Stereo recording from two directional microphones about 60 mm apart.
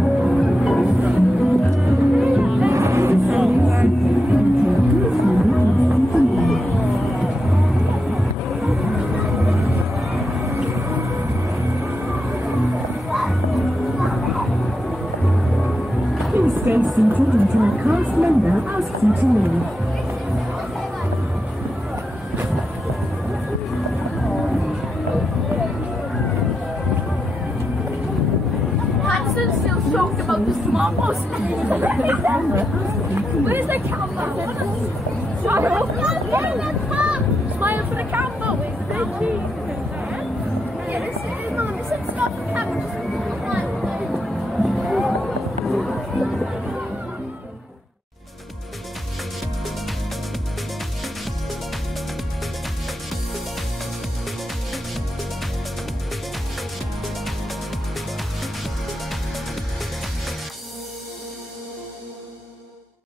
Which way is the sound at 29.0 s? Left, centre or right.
Centre.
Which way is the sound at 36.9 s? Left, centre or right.
Right.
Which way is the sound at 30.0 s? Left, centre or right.
Centre.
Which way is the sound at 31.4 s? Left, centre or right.
Right.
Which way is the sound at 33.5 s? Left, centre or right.
Right.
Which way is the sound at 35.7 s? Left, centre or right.
Centre.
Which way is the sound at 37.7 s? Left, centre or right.
Right.